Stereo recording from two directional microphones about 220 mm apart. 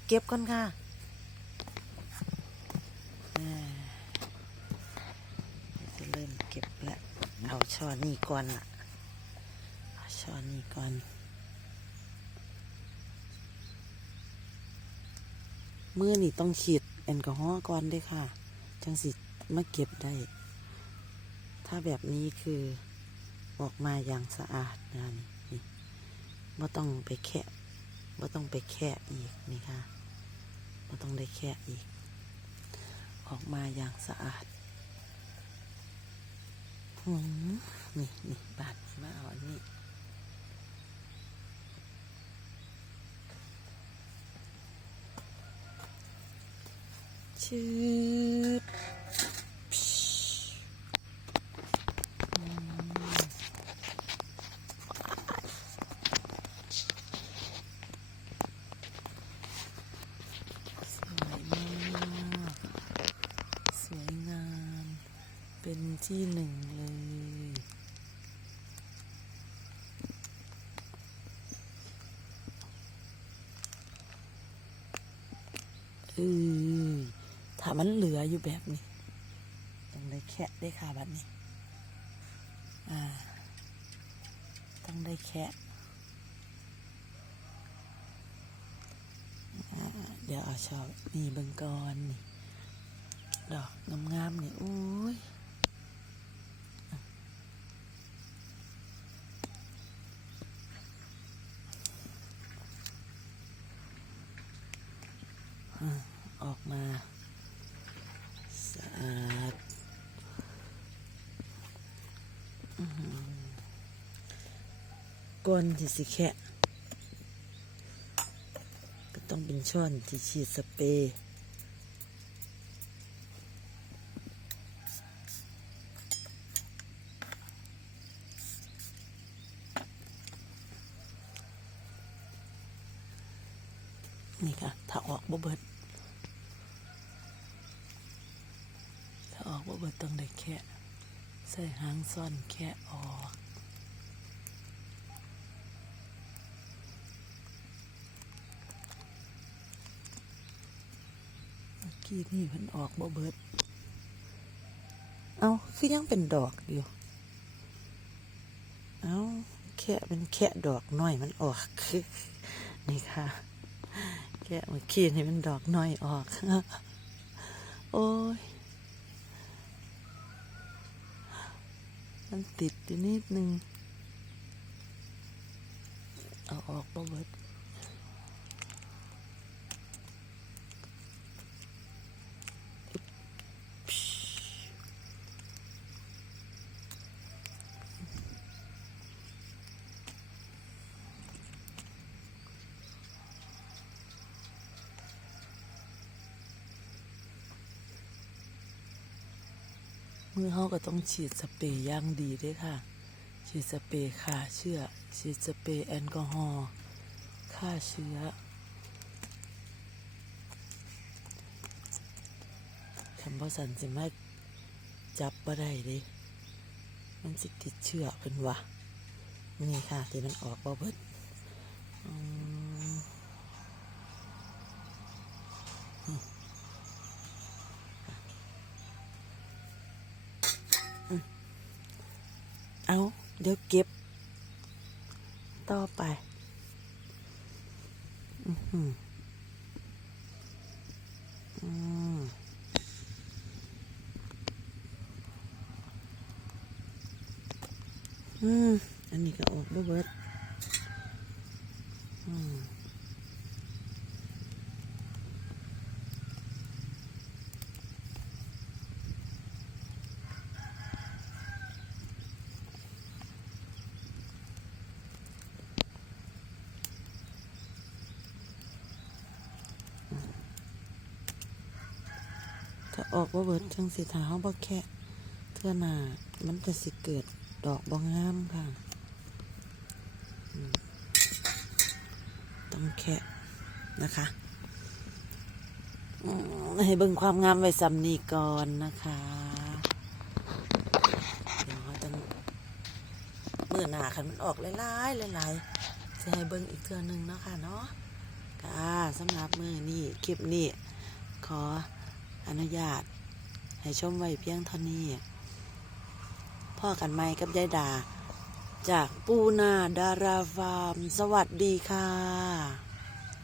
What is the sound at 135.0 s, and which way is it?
A woman's voice, 5° right (ahead or behind).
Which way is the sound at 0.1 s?
5° right (ahead or behind).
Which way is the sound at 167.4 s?
10° right (ahead or behind).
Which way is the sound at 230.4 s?
55° right (ahead or behind).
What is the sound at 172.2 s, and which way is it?
Speech, centre (ahead or behind).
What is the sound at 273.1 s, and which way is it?
Speech, 15° right (ahead or behind).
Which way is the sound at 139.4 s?
5° right (ahead or behind).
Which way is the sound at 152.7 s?
10° right (ahead or behind).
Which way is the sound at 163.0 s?
10° right (ahead or behind).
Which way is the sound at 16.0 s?
20° right (ahead or behind).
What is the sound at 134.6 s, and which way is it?
Speech, 20° right (ahead or behind).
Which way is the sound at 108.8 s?
30° right (ahead or behind).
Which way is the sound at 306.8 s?
5° right (ahead or behind).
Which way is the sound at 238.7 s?
15° right (ahead or behind).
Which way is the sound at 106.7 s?
25° right (ahead or behind).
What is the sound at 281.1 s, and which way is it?
Cutlery, 55° right (ahead or behind).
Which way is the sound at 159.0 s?
10° right (ahead or behind).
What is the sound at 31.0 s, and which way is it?
Speech, centre (ahead or behind).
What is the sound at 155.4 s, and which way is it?
A woman's voice, 15° right (ahead or behind).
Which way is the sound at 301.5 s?
10° right (ahead or behind).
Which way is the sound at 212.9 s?
5° right (ahead or behind).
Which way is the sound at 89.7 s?
30° right (ahead or behind).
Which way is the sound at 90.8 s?
15° right (ahead or behind).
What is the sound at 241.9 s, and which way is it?
Insect, 15° right (ahead or behind).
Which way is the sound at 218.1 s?
10° right (ahead or behind).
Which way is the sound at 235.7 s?
5° right (ahead or behind).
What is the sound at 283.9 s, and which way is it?
Speech, 40° right (ahead or behind).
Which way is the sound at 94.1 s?
Centre (ahead or behind).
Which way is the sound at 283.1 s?
60° right (ahead or behind).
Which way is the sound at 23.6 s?
15° right (ahead or behind).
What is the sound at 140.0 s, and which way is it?
Speech, centre (ahead or behind).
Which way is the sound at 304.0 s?
15° right (ahead or behind).